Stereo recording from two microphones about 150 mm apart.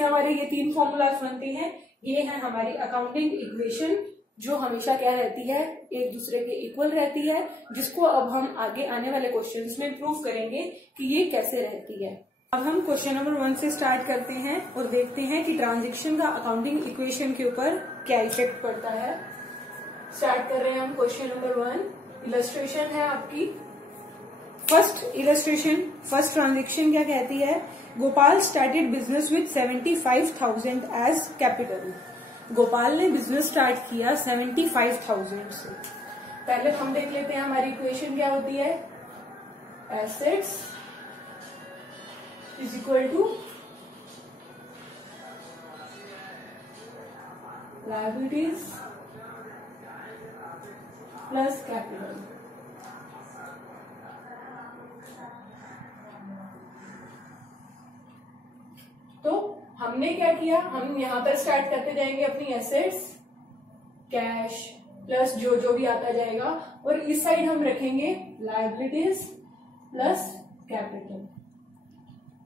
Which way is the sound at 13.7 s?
15° right (ahead or behind).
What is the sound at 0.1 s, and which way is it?
A woman's voice, 15° right (ahead or behind).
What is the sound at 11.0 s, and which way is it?
A woman's voice, 10° right (ahead or behind).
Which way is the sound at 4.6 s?
15° right (ahead or behind).